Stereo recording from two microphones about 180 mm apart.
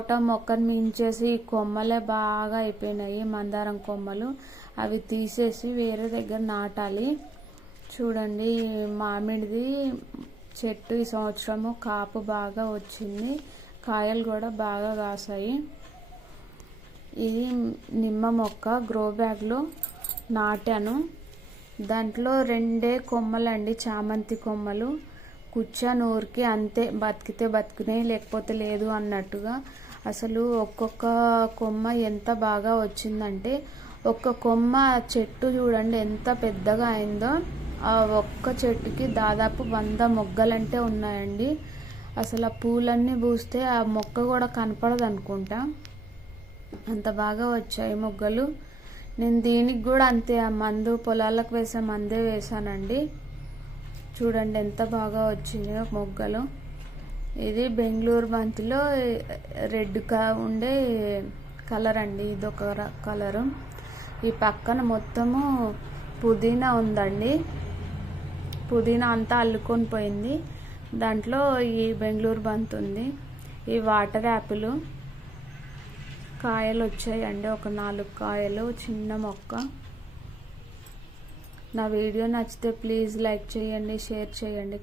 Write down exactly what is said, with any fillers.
మొక్కను మించేసి కొమ్మలే బాగా అయిపోయినాయి మందారం కొమ్మలు. అవి తీసేసి వేరే దగ్గర నాటాలి. చూడండి మామిడిది చెట్టు ఈ సంవత్సరము కాపు బాగా వచ్చింది, కాయలు కూడా బాగా కాసాయి. ఇది నిమ్మ మొక్క గ్రో బ్యాగ్లో నాటాను. దాంట్లో రెండే కొమ్మలండి, చామంతి కొమ్మలు. కూర్చొని ఊరికి అంతే, బతికితే బతికినాయి లేకపోతే లేదు అన్నట్టుగా. అసలు ఒక్కొక్క కొమ్మ ఎంత బాగా వచ్చిందంటే, ఒక్క కొమ్మ చెట్టు చూడండి ఎంత పెద్దగా అయిందో. ఆ ఒక్క చెట్టుకి దాదాపు వంద మొగ్గలంటే ఉన్నాయండి. అసలు ఆ పూలన్నీ పూస్తే ఆ మొక్క కూడా కనపడదు అనుకుంటా, అంత బాగా వచ్చాయి మొగ్గలు. నేను దీనికి కూడా అంతే, ఆ మందు పొలాలకు వేసే మందే వేసానండి. చూడండి ఎంత బాగా వచ్చినాయో మొగ్గలు. ఇది బెంగళూరు బంతిలో రెడ్ కా ఉండే కలర్ అండి, ఇదొక కలరు. ఈ పక్కన మొత్తము పుదీనా ఉందండి, పుదీనా అంతా అల్లుకొని పోయింది. దాంట్లో ఈ బెంగళూరు బంతి ఉంది. ఈ వాటర్ యాపిల్ కాయలు వచ్చాయండి, ఒక నాలుగు కాయలు, చిన్న మొక్క. నా వీడియో నచ్చితే ప్లీజ్ లైక్ చేయండి, షేర్ చేయండి.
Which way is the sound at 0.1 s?
15° right (ahead or behind).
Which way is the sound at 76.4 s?
15° right (ahead or behind).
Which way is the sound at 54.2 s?
20° right (ahead or behind).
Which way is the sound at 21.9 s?
20° right (ahead or behind).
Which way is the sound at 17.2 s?
20° right (ahead or behind).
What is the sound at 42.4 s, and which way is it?
Speech, 20° right (ahead or behind).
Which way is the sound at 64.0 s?
20° right (ahead or behind).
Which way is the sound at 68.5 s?
15° right (ahead or behind).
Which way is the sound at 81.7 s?
15° right (ahead or behind).